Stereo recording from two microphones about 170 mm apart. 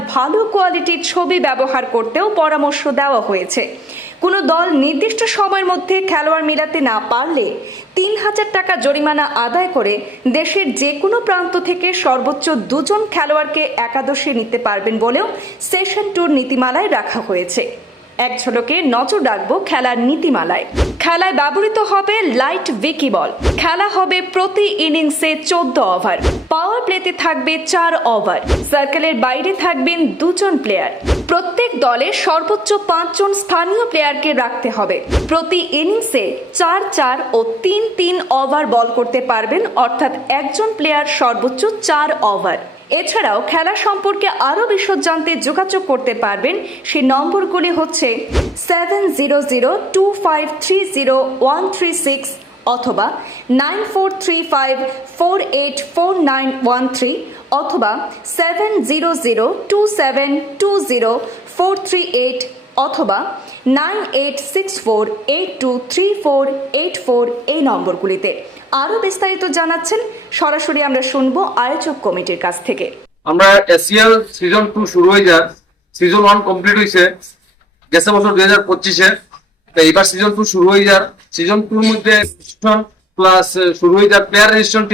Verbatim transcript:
ভালো কোয়ালিটির ছবি ব্যবহার করতেও পরামর্শ দেওয়া হয়েছে। কোনো দল নির্দিষ্ট সময়ের মধ্যে খেলোয়াড় মিলাতে না পারলে তিন হাজার টাকা জরিমানা আদায় করে দেশের যে কোনো প্রান্ত থেকে সর্বোচ্চ দুজন খেলোয়াড়কে একাদশে নিতে পারবেন বলেও সেশন টুর নীতিমালায় রাখা হয়েছে। এক ঝলকে নজর রাখবো খেলার নীতিমালায়। খেলায় ব্যবহৃত হবে লাইট উইকি বল। খেলা হবে প্রতি ইনিংসে চোদ্দ ওভার। পাওয়ার প্লেতে থাকবে চার ওভার। সার্কেলের বাইরে থাকবেন দুজন প্লেয়ার। প্রত্যেক দলে সর্বোচ্চ পাঁচজন স্থানীয় প্লেয়ারকে রাখতে হবে। প্রতি ইনিংসে চার চার ও তিন তিন ওভার বল করতে পারবেন, অর্থাৎ একজন প্লেয়ার সর্বোচ্চ চার ওভার। এছাড়াও খেলা সম্পর্কে আরও বিশদ জানতে যোগাযোগ করতে পারবেন। সেই নম্বরগুলি হচ্ছে seven zero zero two five three zero one three six অথবা nine four three five four eight four nine one three অথবা seven zero zero two seven two zero four three eight অথবা nine eight six four eight two three four eight four এই নম্বরগুলিতে। আরো বিস্তারিত জানাচ্ছেন, সরাসরি আমরা শুনবো আয়োজক কমিটির কাছ থেকে। আমরা এসিএল সিজন টু শুরু হয়ে যায়, সিজন ওয়ান কমপ্লিট হয়েছে গেছে বছর দুই হাজার পঁচিশে, এইবার সিজন টু শুরু হয়ে যায়। সিজন টুর মধ্যে প্লাস শুরু হয়ে যায় প্লেয়ার রেজিস্ট্রেশন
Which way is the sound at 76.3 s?
Centre (ahead or behind).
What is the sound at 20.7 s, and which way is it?
Speech, 5° right (ahead or behind).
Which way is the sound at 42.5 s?
10° right (ahead or behind).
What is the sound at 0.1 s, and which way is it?
A woman's voice, 15° right (ahead or behind).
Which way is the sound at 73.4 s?
Centre (ahead or behind).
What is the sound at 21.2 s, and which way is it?
A woman's voice, 10° right (ahead or behind).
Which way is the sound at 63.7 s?
20° right (ahead or behind).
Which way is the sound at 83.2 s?
Centre (ahead or behind).